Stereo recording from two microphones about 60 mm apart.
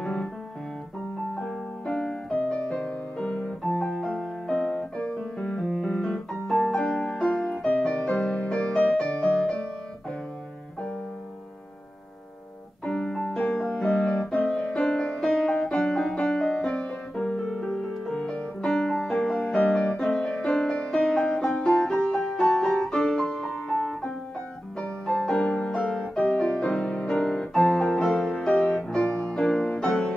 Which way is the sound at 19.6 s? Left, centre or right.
Left.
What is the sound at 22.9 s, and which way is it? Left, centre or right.
Piano, centre.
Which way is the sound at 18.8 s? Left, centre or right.
Centre.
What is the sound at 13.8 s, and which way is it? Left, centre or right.
Music, centre.